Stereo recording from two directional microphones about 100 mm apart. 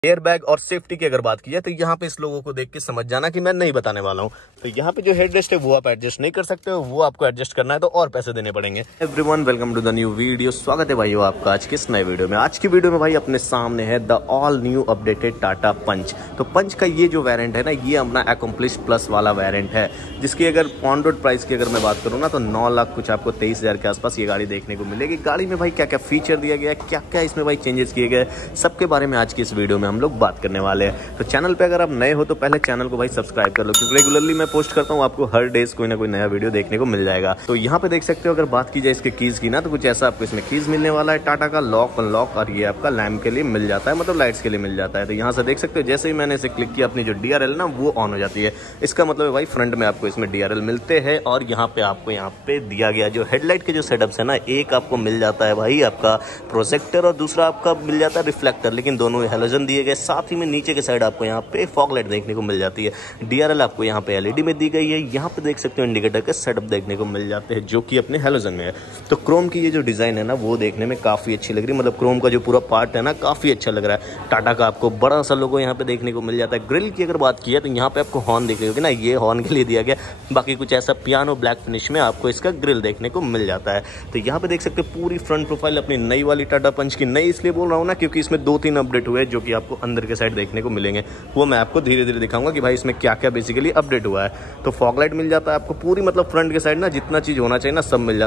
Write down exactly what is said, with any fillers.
Airbag और safety की अगर बात की जाए तो यहाँ पे इस लोगों को देख के समझ जाना कि मैं नहीं बताने वाला हूँ। तो यहाँ पे जो हेडरेस्ट है वो आप एडजस्ट नहीं कर सकते हो, वो आपको एडजस्ट करना है तो और पैसे देने पड़ेंगे। Everyone welcome to the new video, स्वागत है भाइयों आपका आज के इस नए वीडियो में। आज की वीडियो में भाई अपने सामने है the all new updated Tata पंच। तो पंच का ये जो वेरिएंट है ना, ये अपना अकम्प्लिश प्लस वाला वेरिएंट है, जिसकी अगर ऑन रोड प्राइस की अगर मैं बात करूँ ना तो नौ लाख कुछ आपको तेईस हजार के आसपास ये गाड़ी देखने को मिलेगी। गाड़ी में भाई क्या क्या फीचर दिया गया है, क्या क्या इसमें भाई चेंजेस किए गए, सबके बारे में आज की इस वीडियो में हम लोग बात करने वाले हैं। तो चैनल पे अगर आप नए हो तो पहले चैनल को भाई सब्सक्राइब कर लो, क्योंकि रेगुलरली मैं पोस्ट करता हूँ, आपको हर डेज कोई ना कोई नया वीडियो देखने को मिल जाएगा। तो यहाँ पे देख सकते हो अगर बात की जाए इसके कीज की ना, तो कुछ ऐसा आपको इसमें कीज मिलने वाला है टाटा का, लॉक अनलॉक, और ये आपका लैम्प के लिए मिल जाता है, मतलब लाइट्स के लिए मिल जाता है। तो यहाँ से देख सकते हो जैसे ही मैंने इसे क्लिक किया अपनी जो डी आर एल ना वो ऑन हो जाती है। इसका मतलब है भाई फ्रंट में आपको इसमें डी आर एल मिलते हैं, और यहाँ पे आपको यहाँ पे दिया गया जो हेडलाइट के जो सेटअप्स है ना, एक आपको मिल जाता है भाई आपका प्रोजेक्टर और दूसरा आपका मिल जाता है रिफ्लेक्टर, लेकिन दोनों हेलोजन दिए गए। साथ ही में नीचे के साइड आपको यहाँ पे फॉग लाइट देखने को मिल जाती है। डी आर एल आपको यहाँ पे एल ई डी में दी गई है। यहाँ पे देख सकते हो इंडिकेटर के सेटअप देखने को मिल जाते हैं जो कि अपने हेलोजन में है। तो क्रोम की ये जो डिजाइन है ना वो देखने में काफी अच्छी लग रही है, मतलब क्रोम का जो पूरा पार्ट है ना काफी अच्छा लग रहा है। टाटा का आपको बड़ा सा लोगो यहाँ पे देखने को मिल जाता है। ग्रिल की अगर बात की है तो यहाँ पे आपको हॉर्न देखने को ना, ये हॉर्न के लिए दिया गया, बाकी कुछ ऐसा पियानो ब्लैक फिनिश में आपको इसका ग्रिल देखने को मिल जाता है। तो यहाँ पे देख सकते हो पूरी फ्रंट प्रोफाइल अपनी नई वाली टाटा पंच की। नई इसलिए बोल रहा हूँ ना क्योंकि इसमें दो तीन अपडेट हुए जो कि आपको अंदर के साइड देखने को मिलेंगे, वो मैं आपको धीरे धीरे दिखाऊंगा कि भाई इसमें क्या क्या बेसिकली अपडेट हुआ है। तो फॉग लाइट मिल जाता है आपको पूरी, मतलब फ्रंट के साइड ना जितना चीज होना चाहिए ना सब मिल जाता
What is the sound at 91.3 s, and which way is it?
A man's voice, 70° left (ahead or behind).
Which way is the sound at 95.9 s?
30° left (ahead or behind).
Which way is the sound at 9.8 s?
35° left (ahead or behind).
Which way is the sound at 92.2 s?
45° left (ahead or behind).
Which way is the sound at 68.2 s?
45° left (ahead or behind).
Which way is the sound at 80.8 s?
55° left (ahead or behind).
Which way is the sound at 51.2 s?
60° left (ahead or behind).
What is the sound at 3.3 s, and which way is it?
Speech, 55° left (ahead or behind).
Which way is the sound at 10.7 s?
25° left (ahead or behind).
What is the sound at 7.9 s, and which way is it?
Speech, 55° left (ahead or behind).